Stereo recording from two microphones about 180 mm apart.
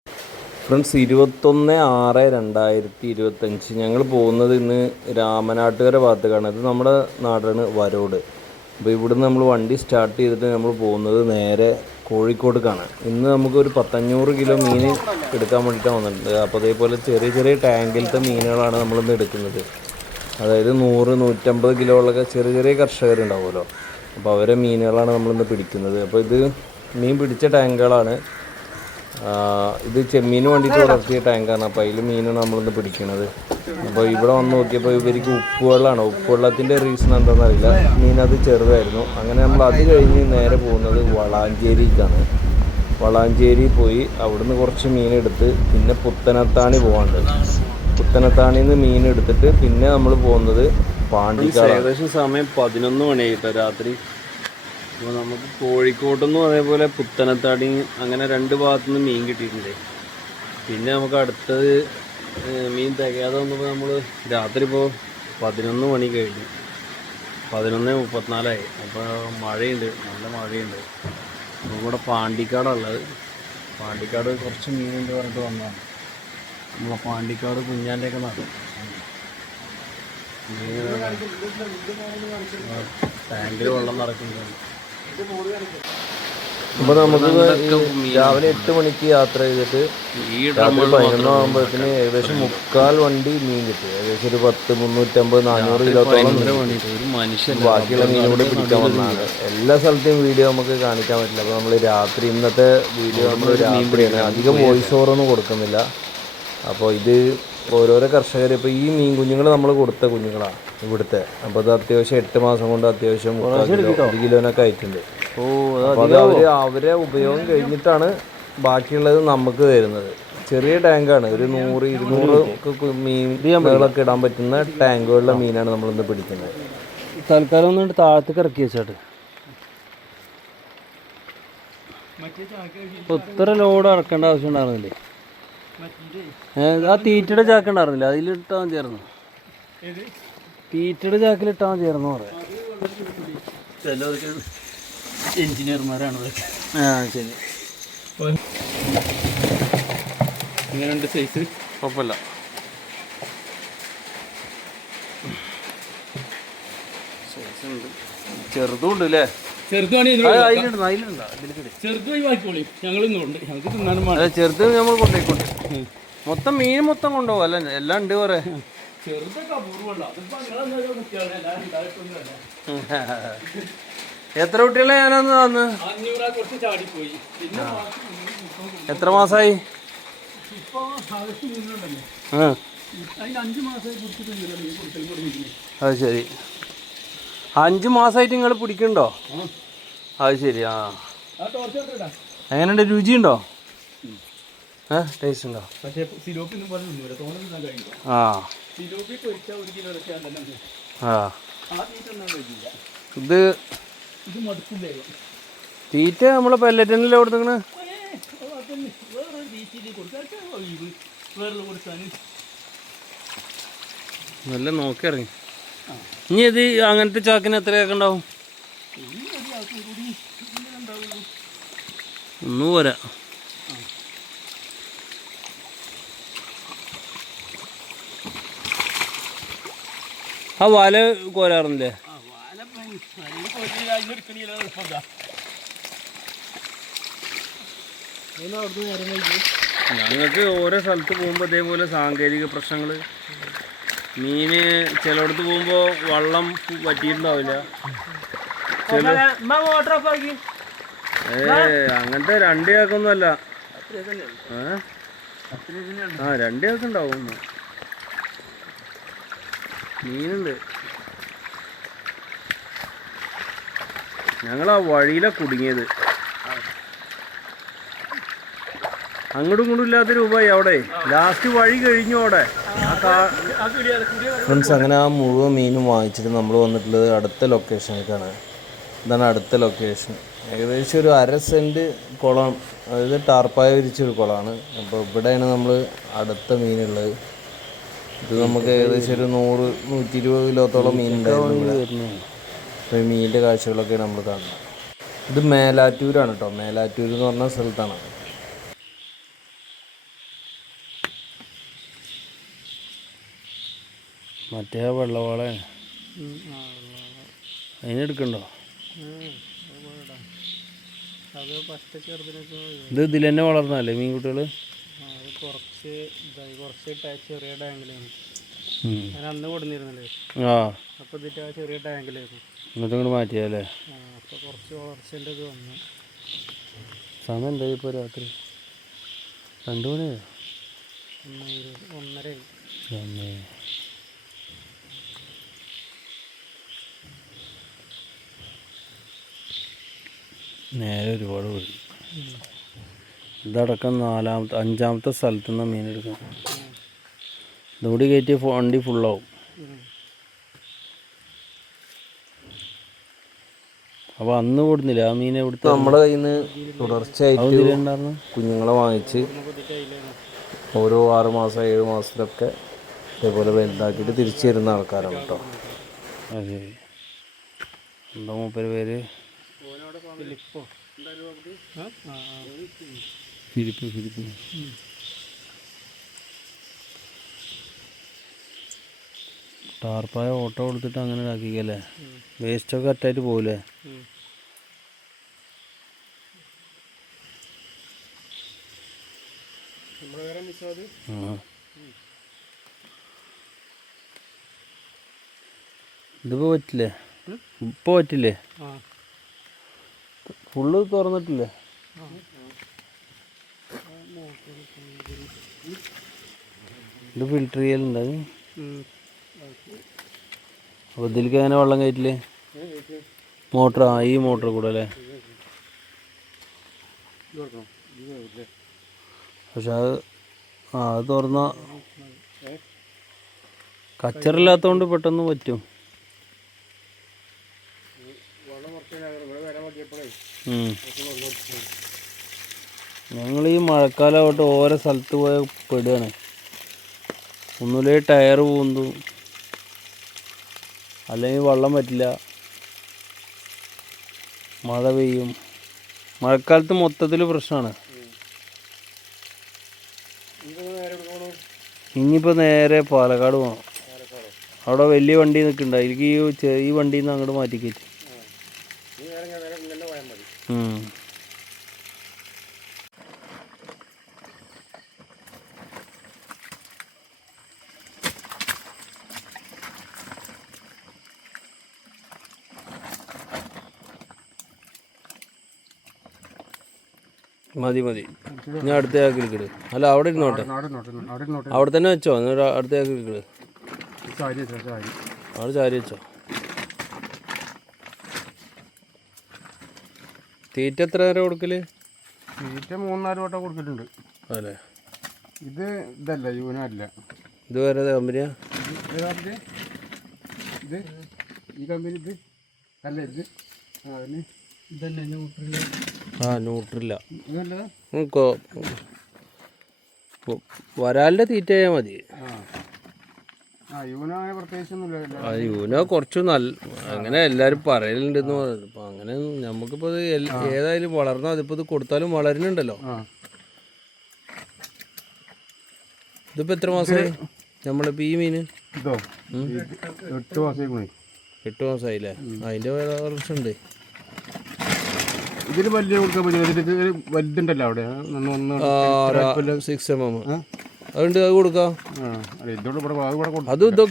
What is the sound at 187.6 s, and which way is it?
A man's voice, 15° right (ahead or behind).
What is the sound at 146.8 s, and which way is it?
Speech, 10° right (ahead or behind).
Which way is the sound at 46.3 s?
15° left (ahead or behind).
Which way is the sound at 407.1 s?
5° left (ahead or behind).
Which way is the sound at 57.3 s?
10° left (ahead or behind).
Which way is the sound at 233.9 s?
10° left (ahead or behind).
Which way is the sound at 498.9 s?
40° left (ahead or behind).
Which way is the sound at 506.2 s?
Centre (ahead or behind).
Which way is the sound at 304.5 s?
Centre (ahead or behind).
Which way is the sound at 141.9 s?
15° right (ahead or behind).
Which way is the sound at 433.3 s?
15° left (ahead or behind).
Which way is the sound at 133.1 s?
5° right (ahead or behind).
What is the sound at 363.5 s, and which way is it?
Speech, 10° left (ahead or behind).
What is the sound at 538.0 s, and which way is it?
A man's voice, 5° left (ahead or behind).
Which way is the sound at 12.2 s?
5° left (ahead or behind).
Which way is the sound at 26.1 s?
10° left (ahead or behind).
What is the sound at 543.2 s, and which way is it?
A man's voice, 5° right (ahead or behind).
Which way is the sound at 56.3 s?
10° right (ahead or behind).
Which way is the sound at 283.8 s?
25° left (ahead or behind).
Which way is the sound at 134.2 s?
20° right (ahead or behind).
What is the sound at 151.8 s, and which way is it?
Speech, 5° right (ahead or behind).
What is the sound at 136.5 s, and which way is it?
Speech, 20° right (ahead or behind).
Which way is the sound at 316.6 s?
25° right (ahead or behind).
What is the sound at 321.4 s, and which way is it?
Speech, 25° right (ahead or behind).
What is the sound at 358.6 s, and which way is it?
Speech, 5° left (ahead or behind).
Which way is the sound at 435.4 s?
35° left (ahead or behind).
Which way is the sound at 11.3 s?
25° left (ahead or behind).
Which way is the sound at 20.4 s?
10° left (ahead or behind).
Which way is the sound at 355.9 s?
10° left (ahead or behind).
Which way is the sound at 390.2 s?
50° left (ahead or behind).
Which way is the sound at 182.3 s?
15° right (ahead or behind).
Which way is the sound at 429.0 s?
45° left (ahead or behind).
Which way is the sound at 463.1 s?
Centre (ahead or behind).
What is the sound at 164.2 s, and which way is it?
Speech, 5° right (ahead or behind).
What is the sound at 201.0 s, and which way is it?
Speech, 15° right (ahead or behind).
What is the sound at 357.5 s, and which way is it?
Speech, 10° right (ahead or behind).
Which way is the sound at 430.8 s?
40° left (ahead or behind).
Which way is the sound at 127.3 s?
25° right (ahead or behind).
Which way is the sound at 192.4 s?
15° right (ahead or behind).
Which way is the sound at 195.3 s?
15° right (ahead or behind).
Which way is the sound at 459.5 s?
35° left (ahead or behind).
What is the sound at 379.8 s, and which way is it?
Speech, 5° right (ahead or behind).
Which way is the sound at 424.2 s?
5° right (ahead or behind).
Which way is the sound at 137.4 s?
10° right (ahead or behind).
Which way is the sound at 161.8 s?
60° right (ahead or behind).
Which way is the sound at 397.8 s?
10° right (ahead or behind).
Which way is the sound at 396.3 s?
25° right (ahead or behind).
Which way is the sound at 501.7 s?
35° left (ahead or behind).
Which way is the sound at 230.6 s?
20° right (ahead or behind).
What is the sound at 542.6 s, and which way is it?
Speech, 25° left (ahead or behind).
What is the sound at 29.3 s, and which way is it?
Speech, 10° left (ahead or behind).